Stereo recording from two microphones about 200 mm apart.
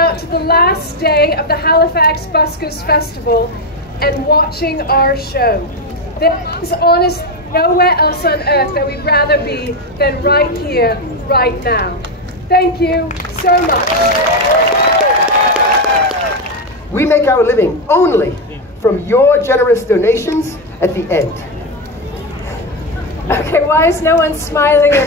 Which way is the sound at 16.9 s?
10° left (ahead or behind).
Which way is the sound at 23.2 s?
10° left (ahead or behind).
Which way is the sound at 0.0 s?
50° left (ahead or behind).